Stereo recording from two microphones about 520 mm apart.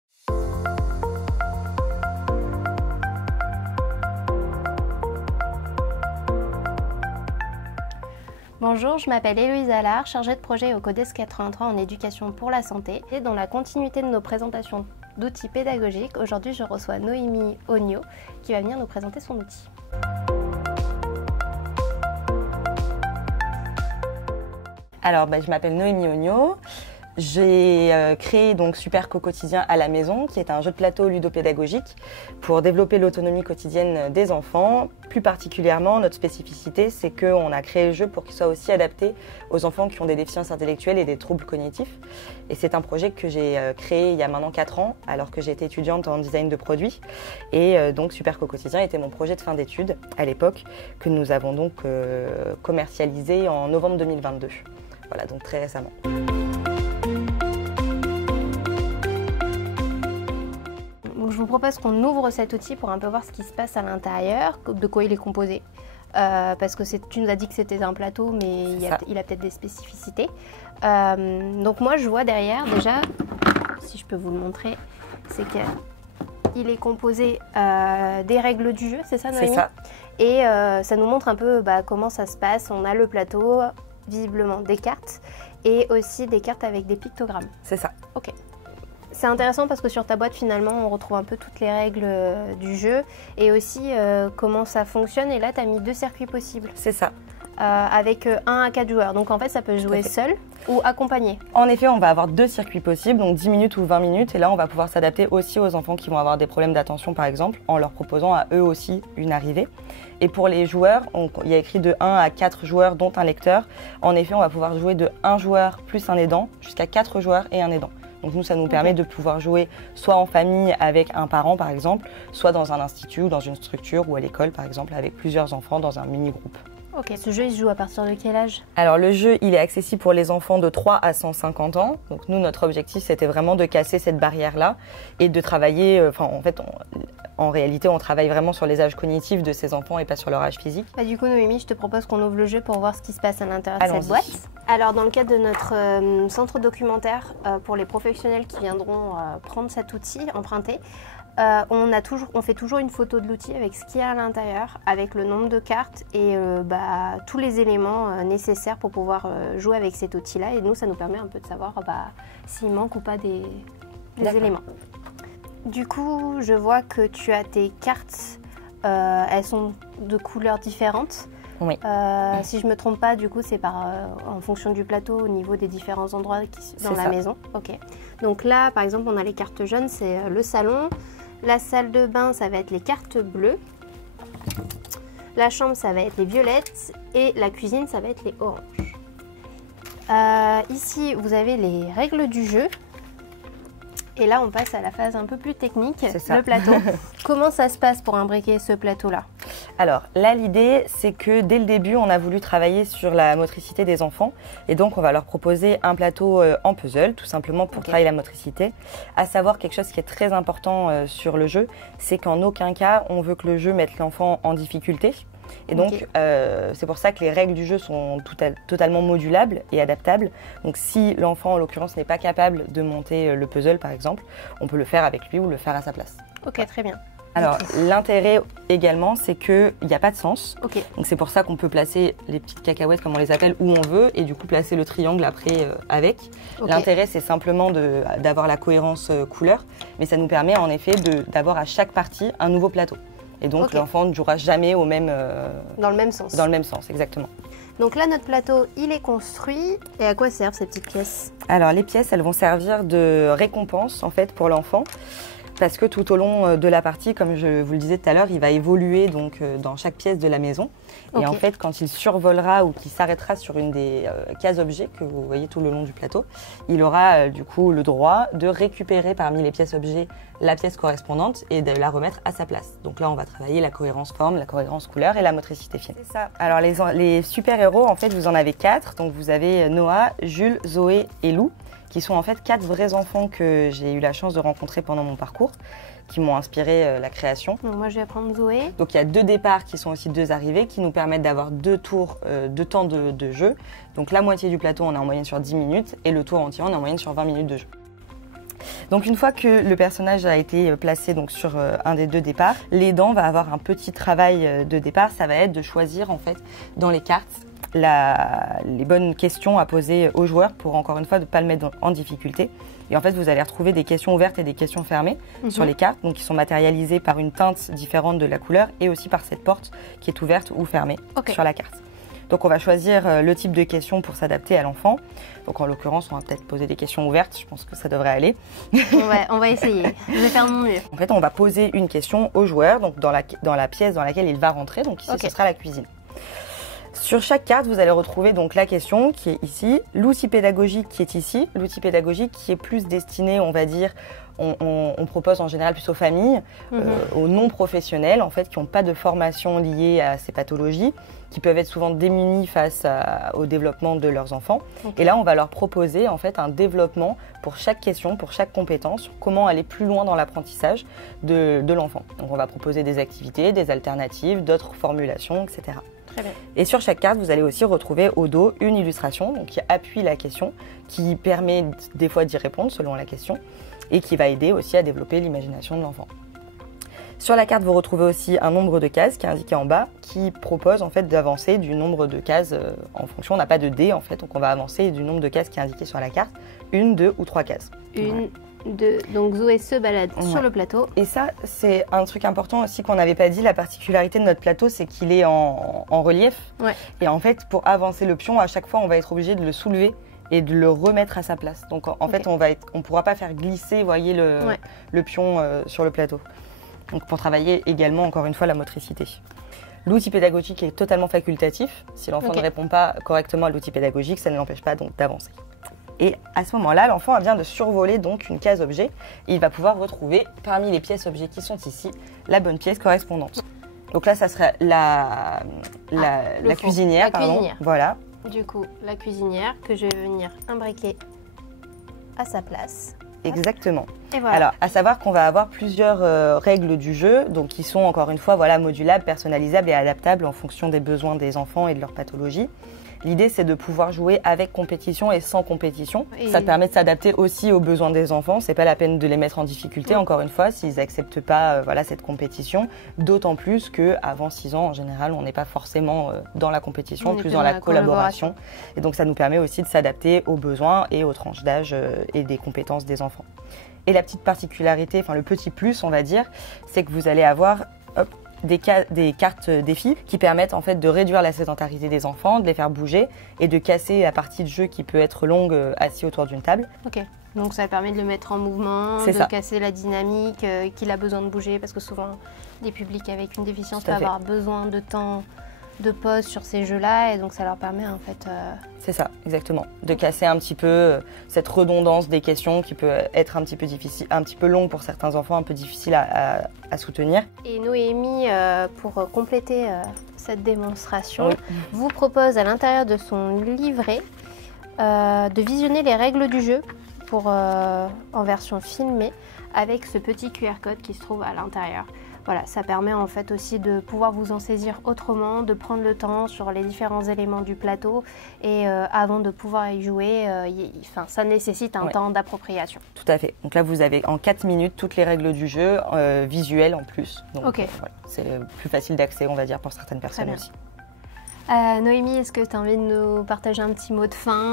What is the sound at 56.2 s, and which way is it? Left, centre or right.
Music, centre.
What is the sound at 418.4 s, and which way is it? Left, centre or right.
Speech, right.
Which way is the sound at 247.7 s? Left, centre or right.
Left.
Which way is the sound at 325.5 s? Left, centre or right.
Right.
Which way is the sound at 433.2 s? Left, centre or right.
Right.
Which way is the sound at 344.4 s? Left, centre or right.
Right.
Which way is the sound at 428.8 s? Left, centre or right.
Left.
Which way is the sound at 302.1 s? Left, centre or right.
Right.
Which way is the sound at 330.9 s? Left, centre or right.
Right.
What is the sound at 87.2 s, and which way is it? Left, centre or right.
Speech, left.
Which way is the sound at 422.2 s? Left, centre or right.
Right.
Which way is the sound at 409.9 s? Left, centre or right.
Right.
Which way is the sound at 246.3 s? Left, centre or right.
Right.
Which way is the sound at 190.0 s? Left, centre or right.
Left.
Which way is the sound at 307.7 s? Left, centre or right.
Right.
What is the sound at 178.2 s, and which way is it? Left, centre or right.
A woman's voice, left.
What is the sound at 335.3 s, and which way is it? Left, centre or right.
Speech, right.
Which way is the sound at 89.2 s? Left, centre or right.
Left.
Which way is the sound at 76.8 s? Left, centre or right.
Left.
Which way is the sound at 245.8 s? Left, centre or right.
Left.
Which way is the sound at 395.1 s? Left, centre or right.
Right.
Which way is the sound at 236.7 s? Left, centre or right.
Right.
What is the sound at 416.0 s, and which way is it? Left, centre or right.
Speech, right.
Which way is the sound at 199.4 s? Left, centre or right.
Right.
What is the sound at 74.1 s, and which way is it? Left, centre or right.
A woman's voice, left.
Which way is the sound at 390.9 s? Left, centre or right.
Right.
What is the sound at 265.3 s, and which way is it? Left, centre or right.
A woman's voice, right.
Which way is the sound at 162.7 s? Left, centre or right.
Left.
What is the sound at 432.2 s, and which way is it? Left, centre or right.
Speech, left.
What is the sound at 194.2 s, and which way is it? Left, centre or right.
Speech, left.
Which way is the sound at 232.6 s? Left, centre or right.
Right.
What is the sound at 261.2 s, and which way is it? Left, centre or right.
Speech, right.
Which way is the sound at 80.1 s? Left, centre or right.
Left.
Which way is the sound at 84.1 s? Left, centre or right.
Left.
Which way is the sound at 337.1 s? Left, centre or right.
Right.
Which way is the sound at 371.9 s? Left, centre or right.
Right.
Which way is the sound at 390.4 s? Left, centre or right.
Left.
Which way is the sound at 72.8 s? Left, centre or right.
Left.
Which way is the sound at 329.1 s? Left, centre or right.
Left.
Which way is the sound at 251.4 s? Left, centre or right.
Right.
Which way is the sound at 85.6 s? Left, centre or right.
Left.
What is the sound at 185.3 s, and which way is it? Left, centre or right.
A woman's voice, left.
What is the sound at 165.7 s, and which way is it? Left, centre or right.
A woman's voice, left.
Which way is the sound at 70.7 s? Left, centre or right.
Left.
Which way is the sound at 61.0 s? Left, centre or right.
Left.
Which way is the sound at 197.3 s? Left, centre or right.
Left.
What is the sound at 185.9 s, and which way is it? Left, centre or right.
Speech, left.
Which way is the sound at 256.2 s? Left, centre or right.
Right.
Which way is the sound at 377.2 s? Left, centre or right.
Right.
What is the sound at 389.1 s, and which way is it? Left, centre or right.
Speech, centre.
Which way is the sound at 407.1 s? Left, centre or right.
Right.